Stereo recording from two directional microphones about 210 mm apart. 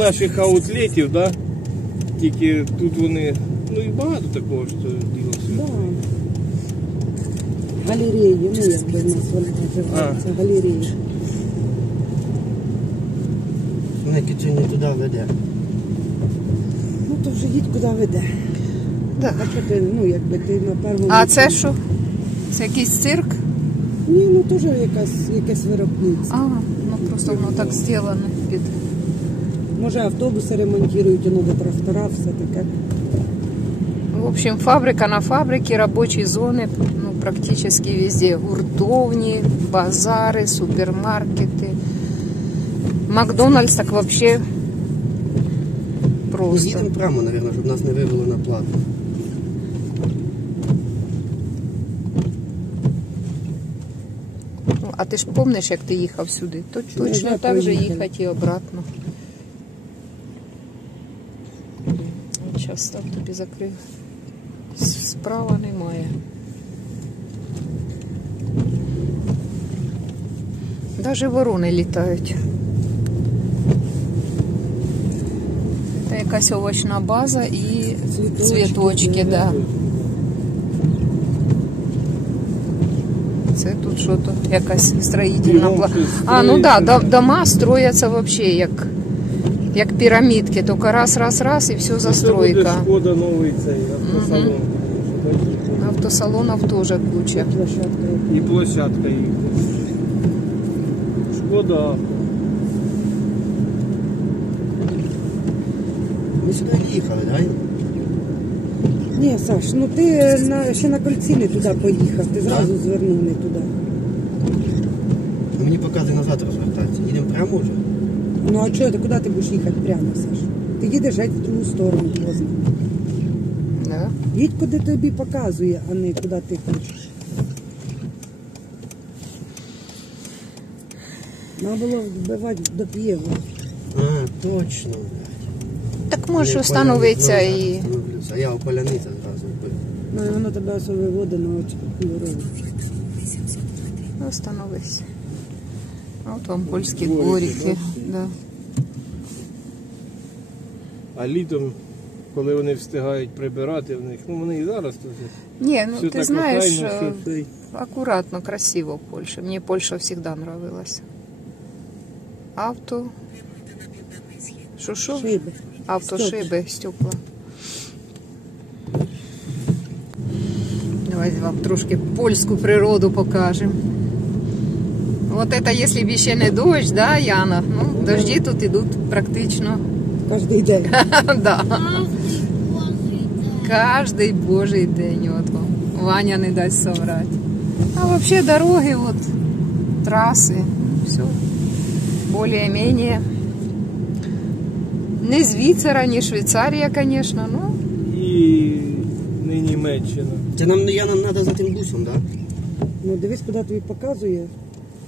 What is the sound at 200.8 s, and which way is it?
A man's voice, 55° left (ahead or behind).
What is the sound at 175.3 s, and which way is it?
Speech, 5° right (ahead or behind).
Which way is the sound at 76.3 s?
10° right (ahead or behind).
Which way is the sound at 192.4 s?
10° right (ahead or behind).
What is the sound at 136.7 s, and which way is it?
Speech, centre (ahead or behind).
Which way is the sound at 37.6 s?
10° left (ahead or behind).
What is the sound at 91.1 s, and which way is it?
Speech, centre (ahead or behind).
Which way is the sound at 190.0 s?
15° right (ahead or behind).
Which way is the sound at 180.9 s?
5° right (ahead or behind).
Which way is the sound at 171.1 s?
10° right (ahead or behind).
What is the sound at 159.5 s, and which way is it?
Speech, centre (ahead or behind).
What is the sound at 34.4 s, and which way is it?
A woman's voice, 5° left (ahead or behind).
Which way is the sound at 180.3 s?
20° right (ahead or behind).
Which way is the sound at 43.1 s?
10° left (ahead or behind).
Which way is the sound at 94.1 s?
20° left (ahead or behind).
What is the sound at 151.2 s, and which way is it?
Speech, centre (ahead or behind).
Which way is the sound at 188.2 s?
5° right (ahead or behind).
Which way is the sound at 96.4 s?
20° left (ahead or behind).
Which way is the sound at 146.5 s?
5° right (ahead or behind).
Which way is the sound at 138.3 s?
50° left (ahead or behind).